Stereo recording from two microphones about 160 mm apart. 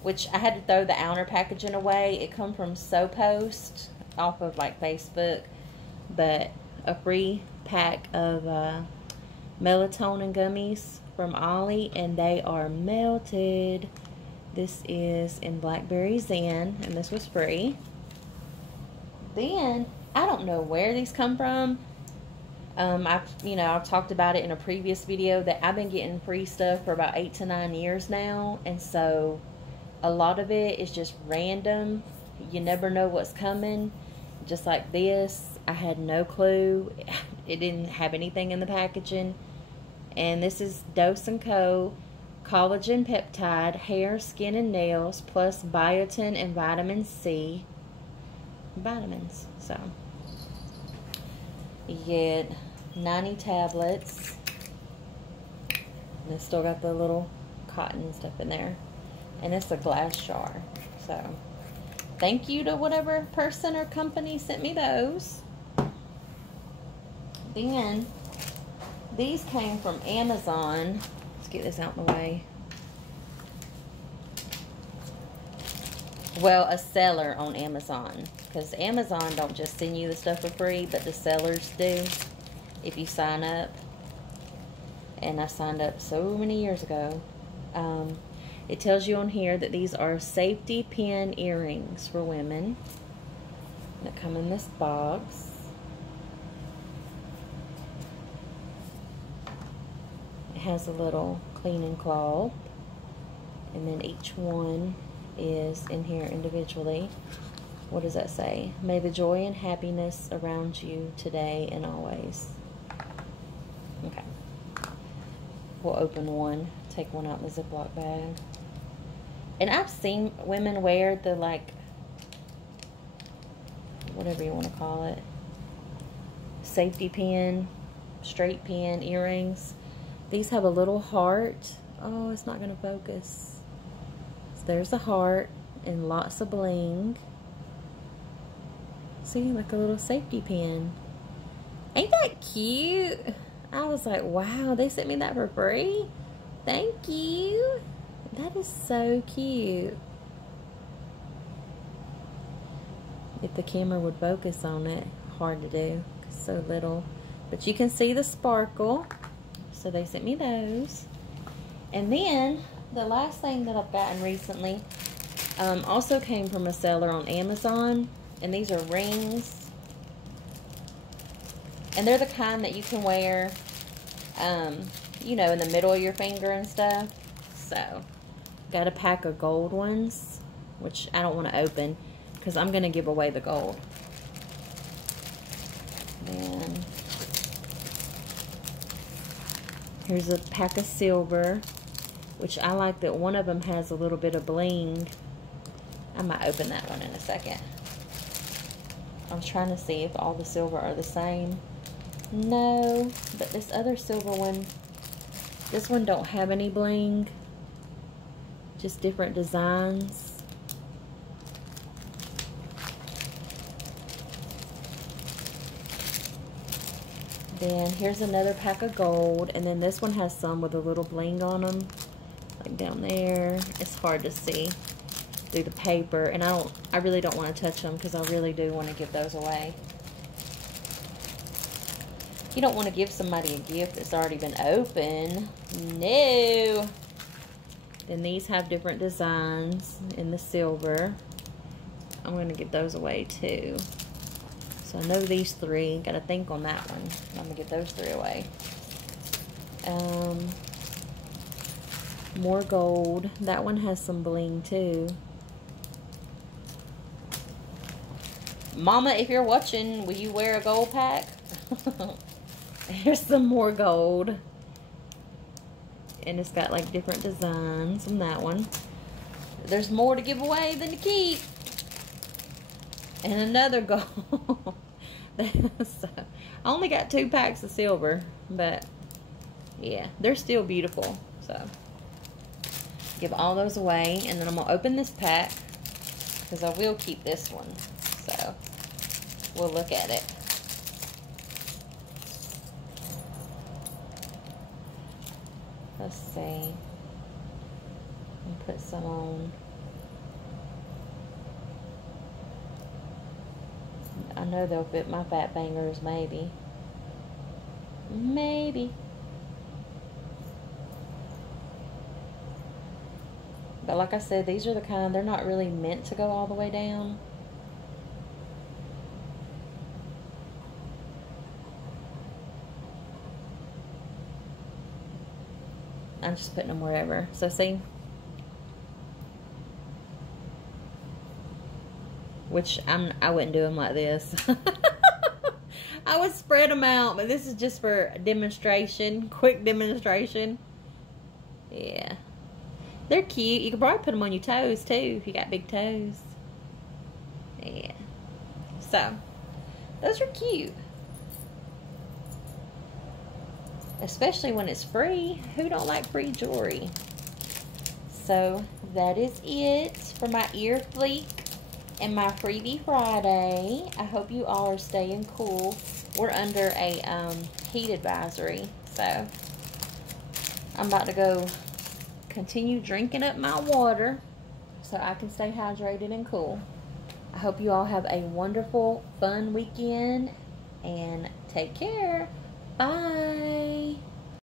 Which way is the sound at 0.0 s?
35° left (ahead or behind).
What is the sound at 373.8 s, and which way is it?
Speech, 35° left (ahead or behind).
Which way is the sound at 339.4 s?
35° left (ahead or behind).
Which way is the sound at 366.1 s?
35° left (ahead or behind).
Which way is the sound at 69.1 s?
40° left (ahead or behind).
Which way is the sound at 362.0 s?
45° left (ahead or behind).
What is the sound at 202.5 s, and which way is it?
Speech, 40° left (ahead or behind).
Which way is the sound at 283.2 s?
45° left (ahead or behind).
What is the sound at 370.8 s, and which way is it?
Speech, 35° left (ahead or behind).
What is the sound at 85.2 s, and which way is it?
A woman's voice, 35° left (ahead or behind).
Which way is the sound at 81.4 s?
40° left (ahead or behind).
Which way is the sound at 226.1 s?
40° left (ahead or behind).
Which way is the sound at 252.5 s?
35° left (ahead or behind).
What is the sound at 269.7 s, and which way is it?
Speech, 35° left (ahead or behind).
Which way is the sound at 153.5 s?
30° left (ahead or behind).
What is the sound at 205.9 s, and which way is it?
Speech, 40° left (ahead or behind).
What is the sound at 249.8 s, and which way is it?
Crumpling, 35° left (ahead or behind).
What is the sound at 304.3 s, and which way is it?
A woman's voice, 35° left (ahead or behind).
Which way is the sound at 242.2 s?
45° left (ahead or behind).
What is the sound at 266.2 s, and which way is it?
Speech, 45° left (ahead or behind).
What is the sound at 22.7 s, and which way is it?
A woman's voice, 35° left (ahead or behind).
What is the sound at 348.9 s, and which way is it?
A woman's voice, 40° left (ahead or behind).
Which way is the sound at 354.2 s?
35° left (ahead or behind).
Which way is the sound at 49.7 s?
40° left (ahead or behind).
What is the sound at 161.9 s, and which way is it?
A woman's voice, 45° left (ahead or behind).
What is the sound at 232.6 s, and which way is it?
Speech, 35° left (ahead or behind).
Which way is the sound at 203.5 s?
40° left (ahead or behind).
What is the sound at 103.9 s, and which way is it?
A woman's voice, 40° left (ahead or behind).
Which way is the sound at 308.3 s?
35° left (ahead or behind).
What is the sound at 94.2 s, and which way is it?
A woman's voice, 35° left (ahead or behind).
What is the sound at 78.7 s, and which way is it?
A woman's voice, 35° left (ahead or behind).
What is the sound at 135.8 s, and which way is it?
A child's voice, 30° left (ahead or behind).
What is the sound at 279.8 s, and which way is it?
A woman's voice, 35° left (ahead or behind).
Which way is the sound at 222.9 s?
55° left (ahead or behind).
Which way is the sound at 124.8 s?
40° left (ahead or behind).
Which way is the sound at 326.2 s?
35° left (ahead or behind).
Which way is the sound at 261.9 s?
35° left (ahead or behind).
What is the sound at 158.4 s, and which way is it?
Speech, 30° left (ahead or behind).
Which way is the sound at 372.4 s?
55° left (ahead or behind).